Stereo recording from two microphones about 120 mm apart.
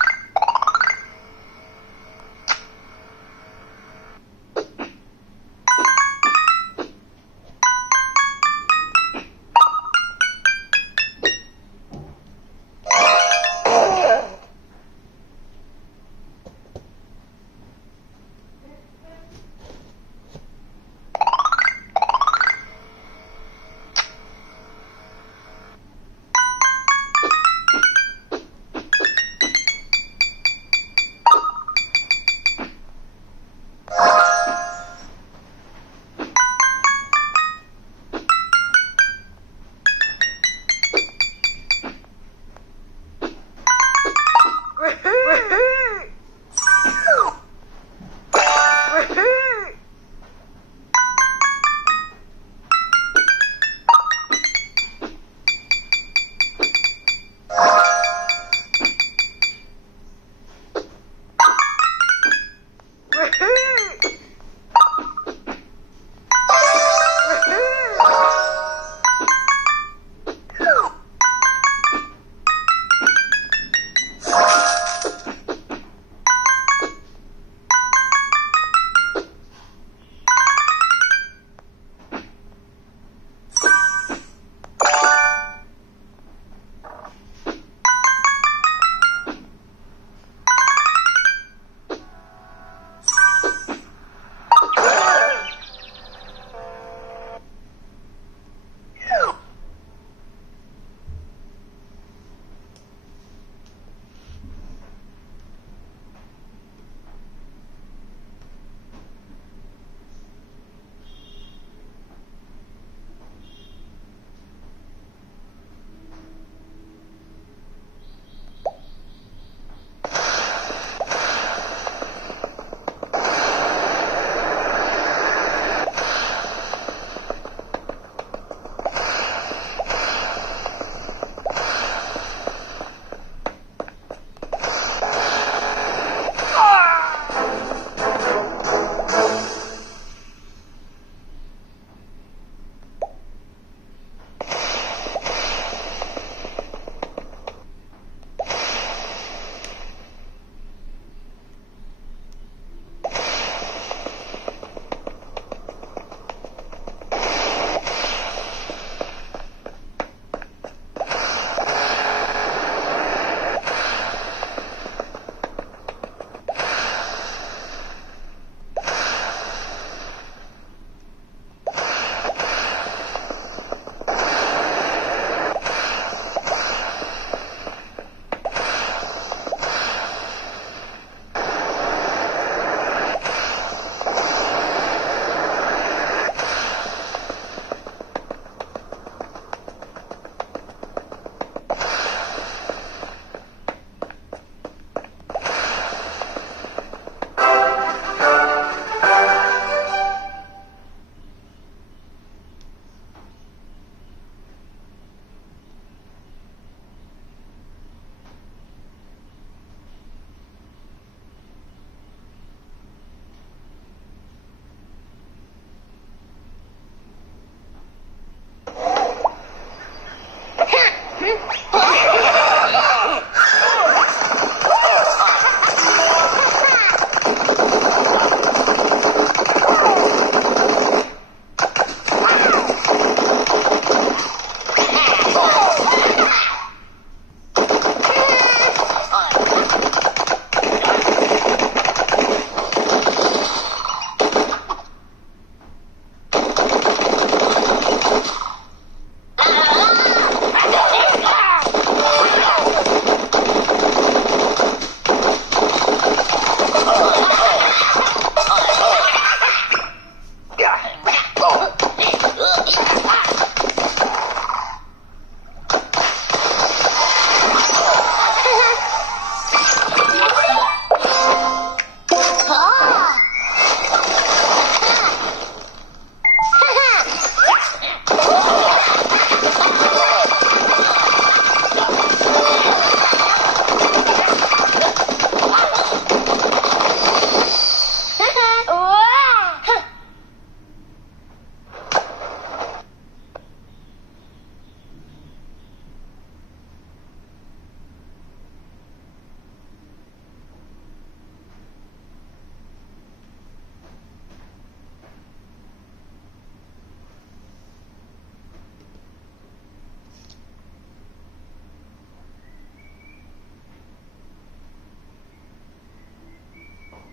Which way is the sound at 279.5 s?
55° right (ahead or behind).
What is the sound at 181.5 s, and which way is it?
Radio, 25° left (ahead or behind).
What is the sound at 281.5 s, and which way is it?
Clink, 25° left (ahead or behind).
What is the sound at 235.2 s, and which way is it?
Artillery fire, 25° left (ahead or behind).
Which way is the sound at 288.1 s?
55° right (ahead or behind).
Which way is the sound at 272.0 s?
50° right (ahead or behind).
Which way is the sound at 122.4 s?
25° left (ahead or behind).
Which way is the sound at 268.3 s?
25° left (ahead or behind).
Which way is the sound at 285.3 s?
55° right (ahead or behind).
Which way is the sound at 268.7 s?
25° left (ahead or behind).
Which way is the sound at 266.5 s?
25° left (ahead or behind).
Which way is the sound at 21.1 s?
25° left (ahead or behind).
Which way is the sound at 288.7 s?
55° right (ahead or behind).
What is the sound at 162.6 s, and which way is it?
Vehicle, 20° left (ahead or behind).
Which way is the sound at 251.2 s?
55° right (ahead or behind).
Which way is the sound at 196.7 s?
25° left (ahead or behind).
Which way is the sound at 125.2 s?
25° left (ahead or behind).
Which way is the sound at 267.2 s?
25° left (ahead or behind).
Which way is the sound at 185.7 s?
25° left (ahead or behind).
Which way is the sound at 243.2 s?
55° right (ahead or behind).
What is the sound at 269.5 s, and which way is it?
Music, 55° right (ahead or behind).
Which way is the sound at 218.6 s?
25° left (ahead or behind).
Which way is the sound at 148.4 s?
25° left (ahead or behind).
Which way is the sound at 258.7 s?
55° right (ahead or behind).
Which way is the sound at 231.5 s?
25° left (ahead or behind).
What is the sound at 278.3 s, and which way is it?
Scratching, 55° right (ahead or behind).